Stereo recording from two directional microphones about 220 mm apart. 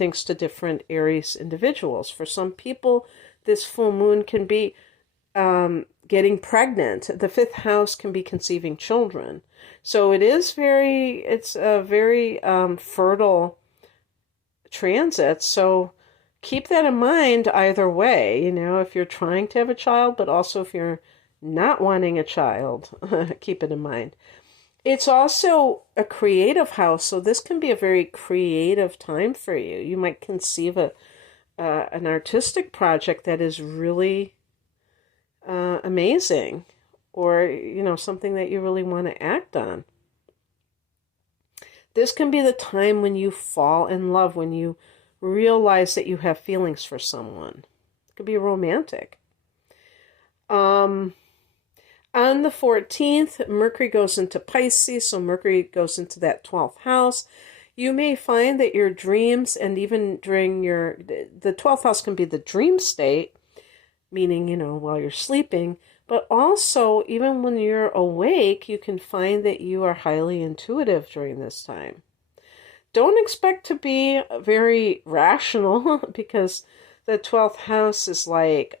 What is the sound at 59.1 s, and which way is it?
Speech, 35° left (ahead or behind).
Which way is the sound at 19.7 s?
30° left (ahead or behind).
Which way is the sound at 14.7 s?
30° left (ahead or behind).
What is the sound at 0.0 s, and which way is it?
Speech, 25° left (ahead or behind).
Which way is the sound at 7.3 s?
25° left (ahead or behind).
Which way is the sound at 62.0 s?
20° left (ahead or behind).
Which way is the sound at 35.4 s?
30° left (ahead or behind).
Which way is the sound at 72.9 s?
25° left (ahead or behind).